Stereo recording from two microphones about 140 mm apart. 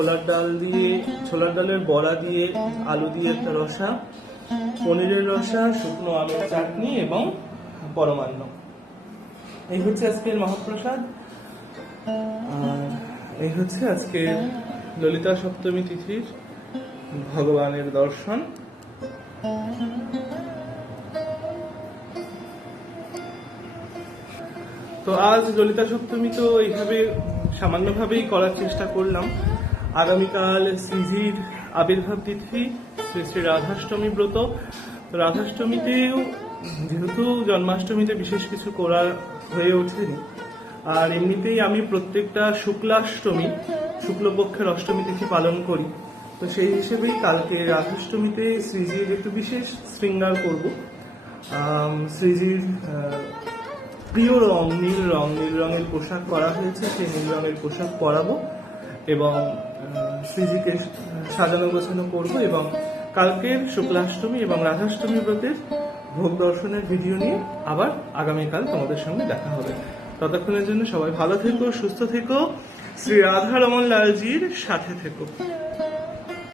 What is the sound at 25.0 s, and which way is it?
Speech, 10° right (ahead or behind).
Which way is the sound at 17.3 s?
25° right (ahead or behind).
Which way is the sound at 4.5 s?
Centre (ahead or behind).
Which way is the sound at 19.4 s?
Centre (ahead or behind).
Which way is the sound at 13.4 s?
20° right (ahead or behind).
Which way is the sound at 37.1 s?
15° right (ahead or behind).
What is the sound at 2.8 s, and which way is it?
Speech, 25° right (ahead or behind).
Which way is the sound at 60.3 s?
20° right (ahead or behind).